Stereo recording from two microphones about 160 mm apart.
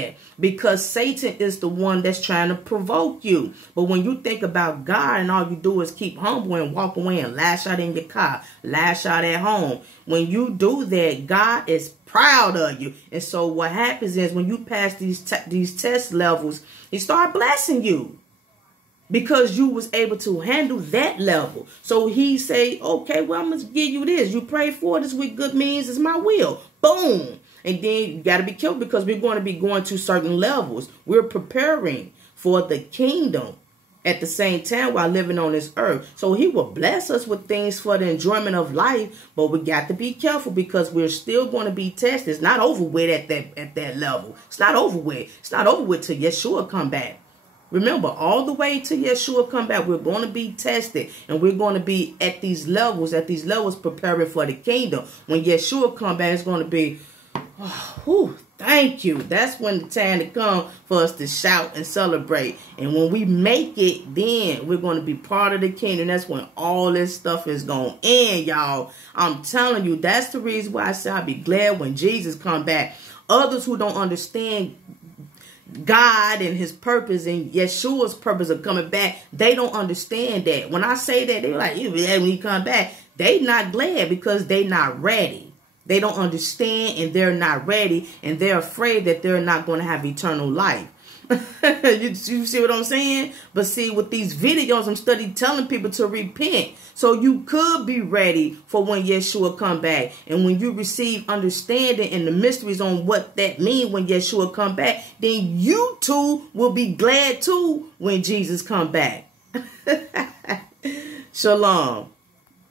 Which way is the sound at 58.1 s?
10° right (ahead or behind).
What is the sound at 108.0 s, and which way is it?
Speech, 20° right (ahead or behind).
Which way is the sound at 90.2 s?
20° right (ahead or behind).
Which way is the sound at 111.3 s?
15° right (ahead or behind).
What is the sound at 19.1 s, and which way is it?
Speech, 15° right (ahead or behind).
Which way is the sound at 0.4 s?
15° right (ahead or behind).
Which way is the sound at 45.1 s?
15° right (ahead or behind).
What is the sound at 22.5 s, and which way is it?
Speech, 15° right (ahead or behind).